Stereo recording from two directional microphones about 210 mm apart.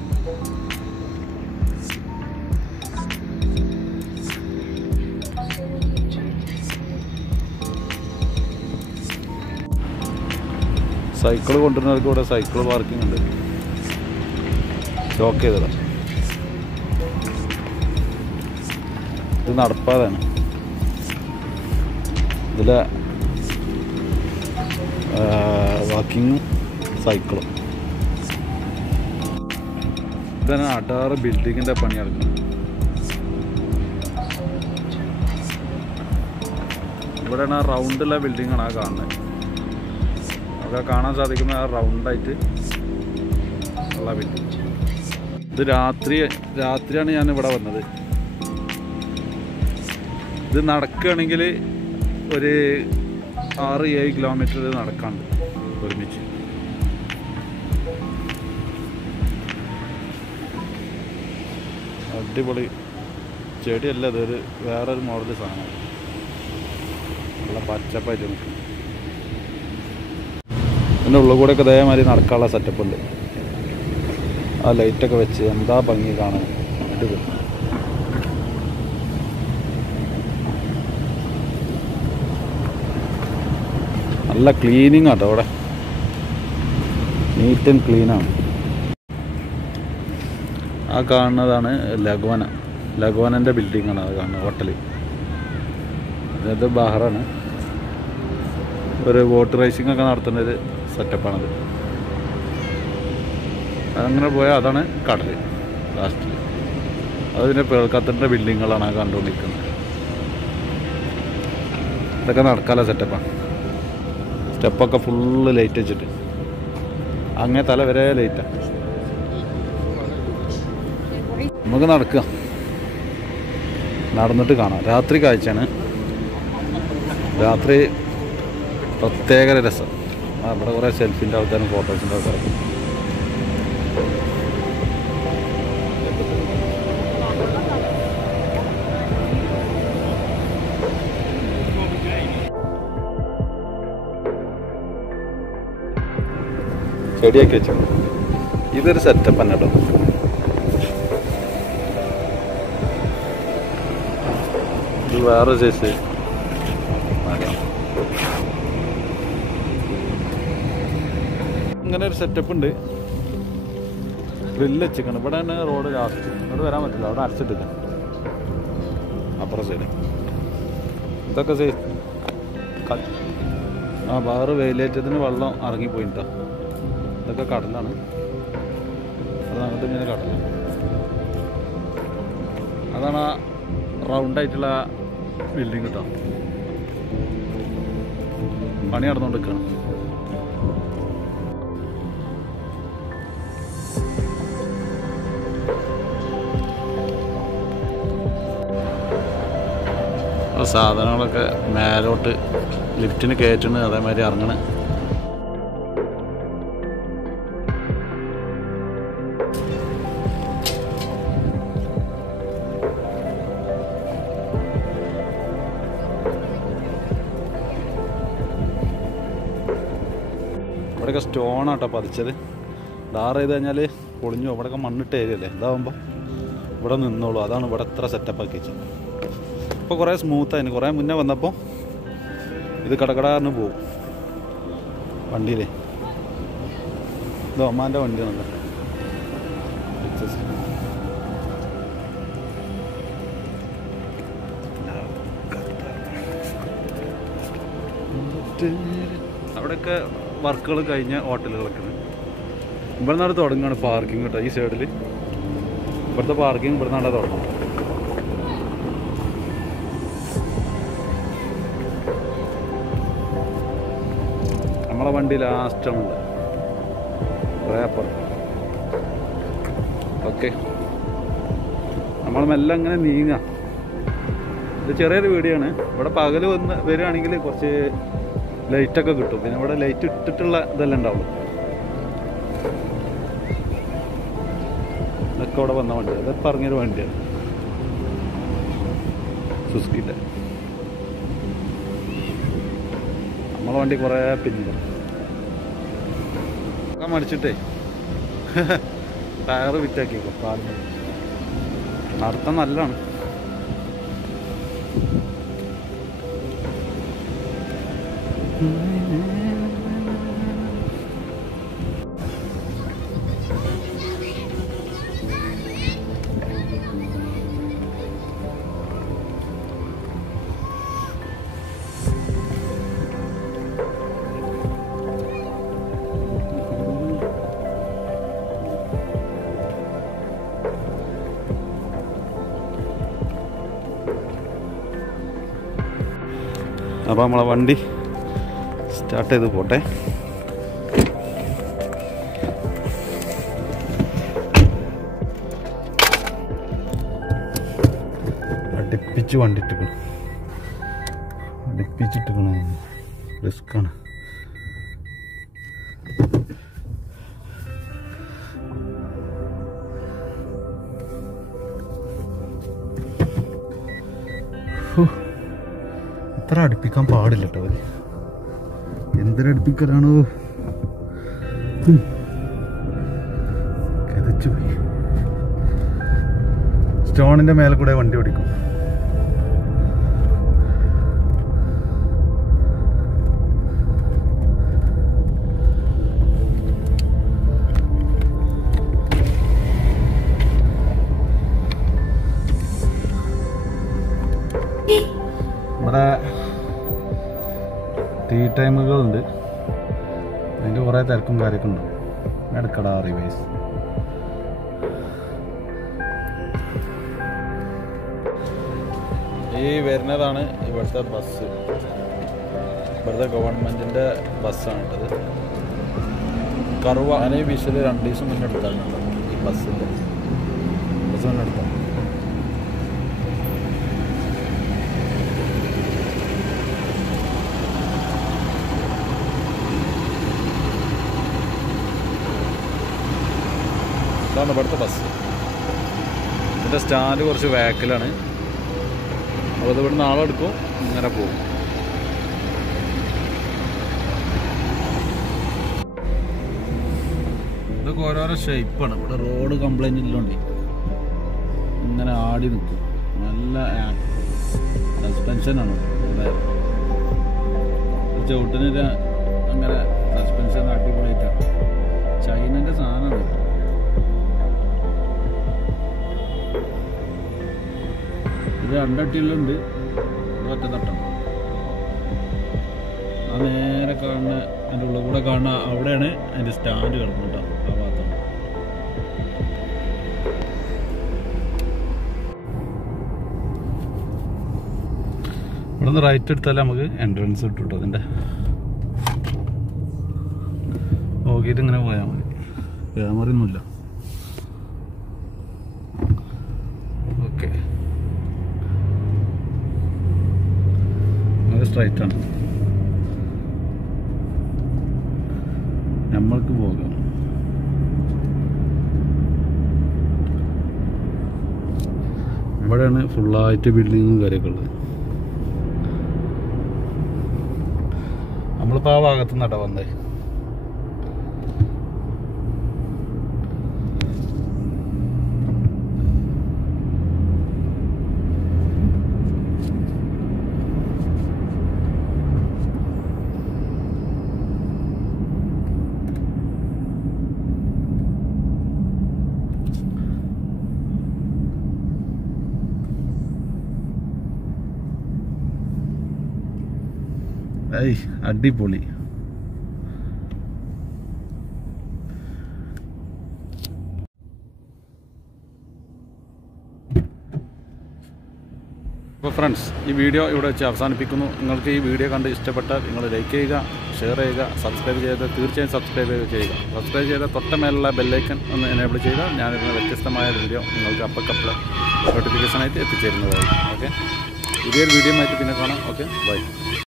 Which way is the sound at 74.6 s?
Centre (ahead or behind).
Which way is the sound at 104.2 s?
5° right (ahead or behind).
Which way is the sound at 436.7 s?
10° right (ahead or behind).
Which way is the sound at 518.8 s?
5° left (ahead or behind).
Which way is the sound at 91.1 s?
Centre (ahead or behind).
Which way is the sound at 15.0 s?
Centre (ahead or behind).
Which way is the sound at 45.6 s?
Centre (ahead or behind).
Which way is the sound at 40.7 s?
Centre (ahead or behind).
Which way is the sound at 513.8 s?
20° right (ahead or behind).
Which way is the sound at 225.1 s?
5° left (ahead or behind).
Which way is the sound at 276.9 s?
5° right (ahead or behind).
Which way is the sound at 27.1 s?
10° left (ahead or behind).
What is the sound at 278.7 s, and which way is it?
Speech, 5° right (ahead or behind).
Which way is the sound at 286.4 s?
5° left (ahead or behind).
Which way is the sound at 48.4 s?
Centre (ahead or behind).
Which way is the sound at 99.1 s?
10° left (ahead or behind).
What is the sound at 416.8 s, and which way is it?
Speech, 5° right (ahead or behind).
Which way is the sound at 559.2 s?
Centre (ahead or behind).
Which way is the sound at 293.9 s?
Centre (ahead or behind).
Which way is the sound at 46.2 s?
Centre (ahead or behind).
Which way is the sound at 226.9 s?
5° left (ahead or behind).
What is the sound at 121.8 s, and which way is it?
Speech, centre (ahead or behind).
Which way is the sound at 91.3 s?
20° left (ahead or behind).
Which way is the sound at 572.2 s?
Centre (ahead or behind).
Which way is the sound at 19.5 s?
Centre (ahead or behind).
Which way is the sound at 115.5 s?
Centre (ahead or behind).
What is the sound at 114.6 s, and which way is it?
Speech, centre (ahead or behind).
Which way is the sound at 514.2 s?
5° right (ahead or behind).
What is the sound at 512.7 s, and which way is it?
Speech, 5° right (ahead or behind).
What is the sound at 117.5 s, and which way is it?
A man's voice, 5° left (ahead or behind).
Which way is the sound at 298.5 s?
Centre (ahead or behind).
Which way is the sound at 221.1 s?
Centre (ahead or behind).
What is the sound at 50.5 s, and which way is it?
Speech, 10° right (ahead or behind).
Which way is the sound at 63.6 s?
Centre (ahead or behind).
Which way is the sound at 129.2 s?
Centre (ahead or behind).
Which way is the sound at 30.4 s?
Centre (ahead or behind).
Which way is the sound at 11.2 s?
Centre (ahead or behind).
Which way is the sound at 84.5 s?
Centre (ahead or behind).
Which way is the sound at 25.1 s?
5° left (ahead or behind).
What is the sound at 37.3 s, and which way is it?
Speech, centre (ahead or behind).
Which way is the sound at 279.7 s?
5° left (ahead or behind).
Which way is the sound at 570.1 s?
Centre (ahead or behind).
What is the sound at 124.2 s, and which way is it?
Speech, centre (ahead or behind).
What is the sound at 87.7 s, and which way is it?
Speech, 10° right (ahead or behind).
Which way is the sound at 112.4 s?
10° right (ahead or behind).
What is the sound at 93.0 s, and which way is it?
Speech, 20° left (ahead or behind).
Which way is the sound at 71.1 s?
Centre (ahead or behind).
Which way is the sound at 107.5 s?
Centre (ahead or behind).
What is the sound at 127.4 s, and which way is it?
Speech, centre (ahead or behind).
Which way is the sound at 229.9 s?
Centre (ahead or behind).